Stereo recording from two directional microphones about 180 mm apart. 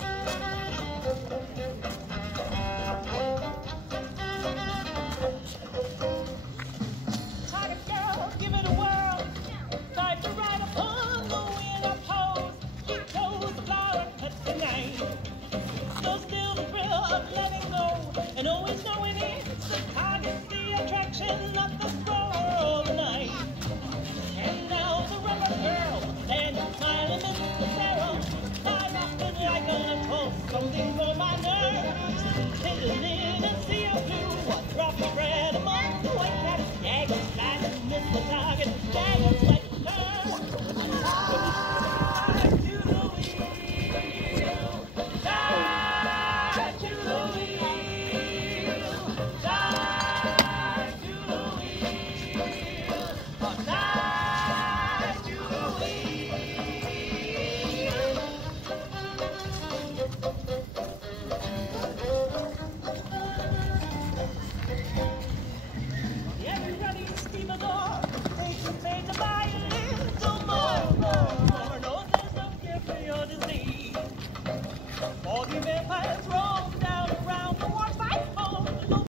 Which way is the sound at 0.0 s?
5° left (ahead or behind).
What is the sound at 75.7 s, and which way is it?
Music, centre (ahead or behind).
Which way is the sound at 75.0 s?
10° left (ahead or behind).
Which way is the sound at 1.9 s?
10° left (ahead or behind).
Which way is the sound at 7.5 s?
20° right (ahead or behind).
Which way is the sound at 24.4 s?
30° right (ahead or behind).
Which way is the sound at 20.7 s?
35° right (ahead or behind).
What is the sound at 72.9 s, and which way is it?
Music, centre (ahead or behind).